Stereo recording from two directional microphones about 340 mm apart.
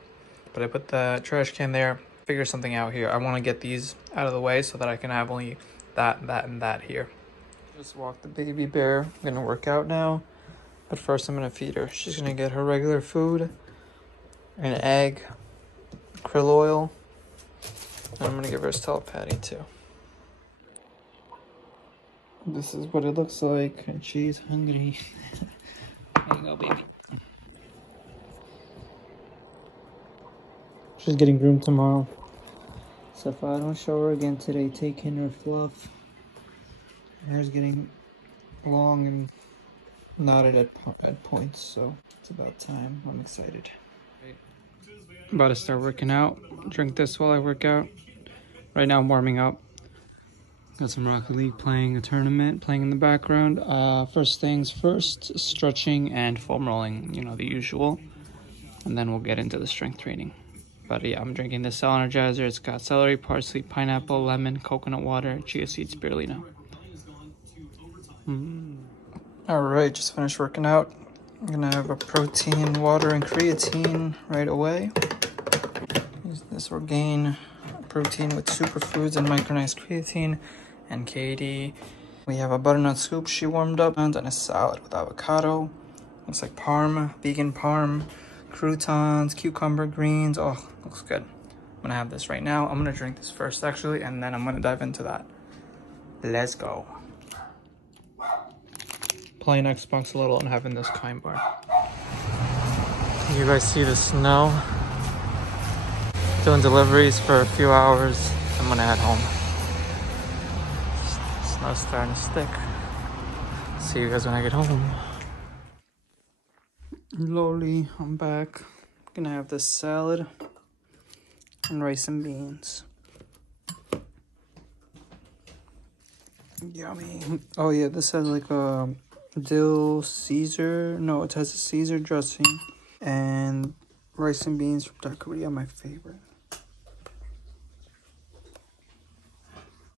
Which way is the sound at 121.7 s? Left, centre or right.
Centre.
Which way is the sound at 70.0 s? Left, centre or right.
Centre.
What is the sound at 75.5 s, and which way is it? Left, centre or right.
Typewriter, right.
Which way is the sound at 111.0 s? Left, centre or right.
Centre.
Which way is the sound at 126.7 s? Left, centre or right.
Centre.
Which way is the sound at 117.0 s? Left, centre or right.
Centre.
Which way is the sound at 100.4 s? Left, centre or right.
Right.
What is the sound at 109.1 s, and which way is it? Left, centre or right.
Vehicle, right.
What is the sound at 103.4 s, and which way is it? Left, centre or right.
Speech, centre.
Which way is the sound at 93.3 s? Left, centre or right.
Centre.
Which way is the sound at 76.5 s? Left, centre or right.
Centre.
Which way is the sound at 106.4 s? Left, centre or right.
Centre.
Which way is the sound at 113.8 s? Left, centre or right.
Centre.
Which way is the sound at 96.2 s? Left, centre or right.
Centre.